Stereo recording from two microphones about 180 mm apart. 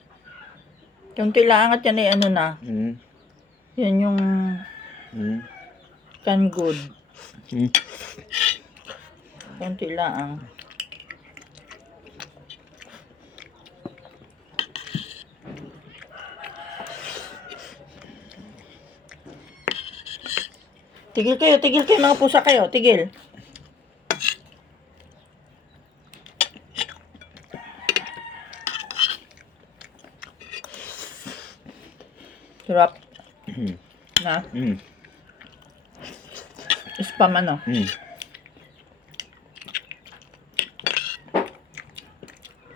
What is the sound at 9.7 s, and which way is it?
A woman's voice, 20° right (ahead or behind).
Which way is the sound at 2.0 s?
35° left (ahead or behind).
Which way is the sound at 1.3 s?
25° right (ahead or behind).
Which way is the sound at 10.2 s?
10° right (ahead or behind).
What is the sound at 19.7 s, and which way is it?
Chopping, 35° left (ahead or behind).